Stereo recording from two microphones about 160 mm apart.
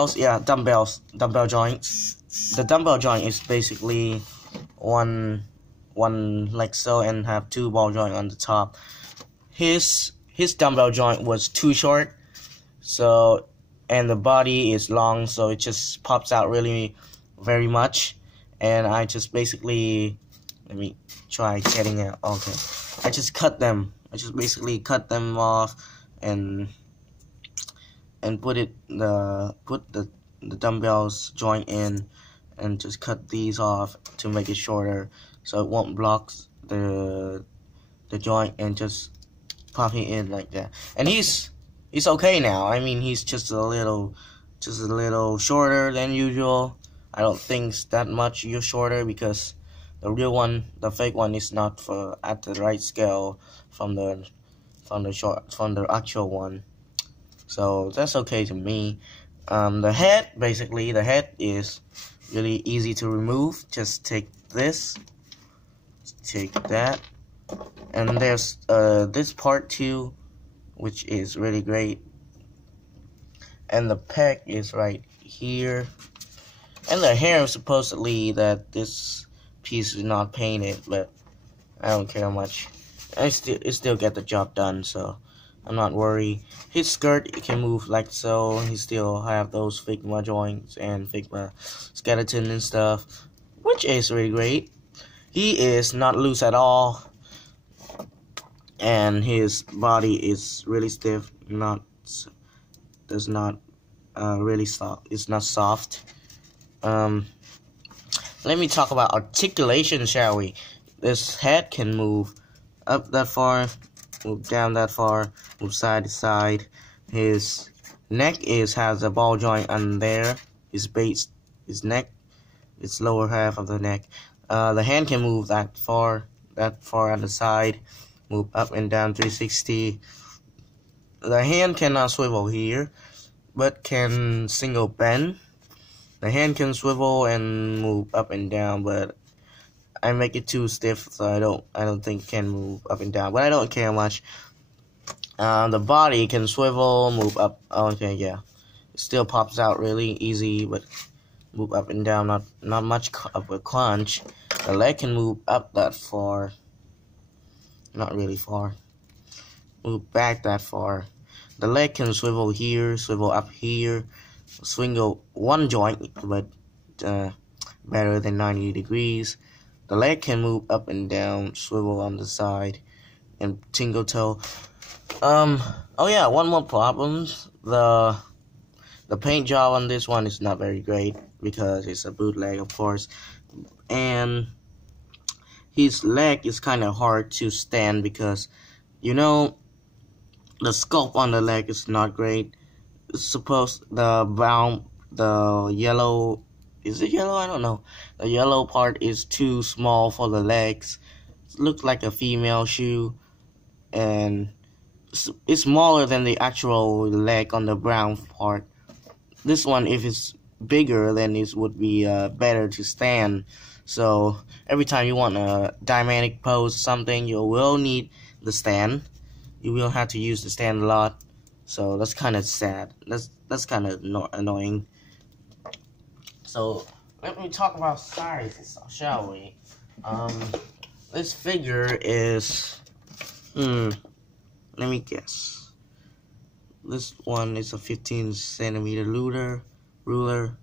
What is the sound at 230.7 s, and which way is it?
Speech, 10° left (ahead or behind).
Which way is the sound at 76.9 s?
5° left (ahead or behind).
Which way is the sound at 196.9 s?
5° right (ahead or behind).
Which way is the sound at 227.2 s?
5° left (ahead or behind).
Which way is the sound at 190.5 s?
Centre (ahead or behind).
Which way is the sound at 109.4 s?
5° right (ahead or behind).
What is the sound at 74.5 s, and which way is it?
Speech, 5° left (ahead or behind).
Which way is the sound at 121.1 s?
25° right (ahead or behind).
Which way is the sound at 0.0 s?
5° right (ahead or behind).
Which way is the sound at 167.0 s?
Centre (ahead or behind).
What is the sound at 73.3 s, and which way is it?
Speech, 10° left (ahead or behind).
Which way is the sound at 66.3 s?
Centre (ahead or behind).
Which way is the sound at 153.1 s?
Centre (ahead or behind).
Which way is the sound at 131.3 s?
Centre (ahead or behind).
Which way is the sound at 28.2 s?
Centre (ahead or behind).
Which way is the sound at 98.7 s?
Centre (ahead or behind).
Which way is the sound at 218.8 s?
Centre (ahead or behind).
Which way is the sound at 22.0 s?
Centre (ahead or behind).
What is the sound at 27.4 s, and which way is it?
Whispering, centre (ahead or behind).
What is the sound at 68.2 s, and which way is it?
Speech, 5° left (ahead or behind).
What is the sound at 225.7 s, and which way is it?
Chewing, 5° left (ahead or behind).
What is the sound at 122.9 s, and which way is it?
Speech, centre (ahead or behind).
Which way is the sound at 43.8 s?
Centre (ahead or behind).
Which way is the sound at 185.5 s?
5° left (ahead or behind).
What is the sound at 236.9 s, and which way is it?
Speech, 5° left (ahead or behind).